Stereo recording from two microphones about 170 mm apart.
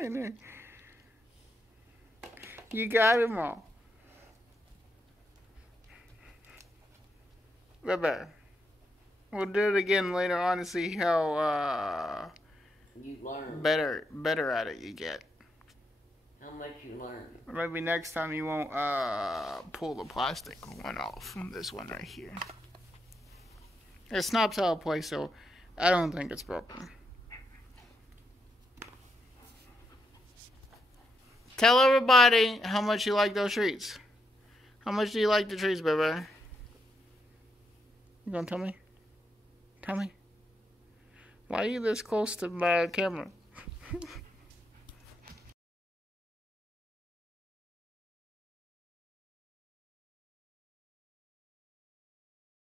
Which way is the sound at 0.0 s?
15° right (ahead or behind).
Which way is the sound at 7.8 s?
5° right (ahead or behind).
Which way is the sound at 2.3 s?
15° right (ahead or behind).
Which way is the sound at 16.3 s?
50° left (ahead or behind).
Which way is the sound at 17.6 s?
10° right (ahead or behind).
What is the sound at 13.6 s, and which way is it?
Speech, centre (ahead or behind).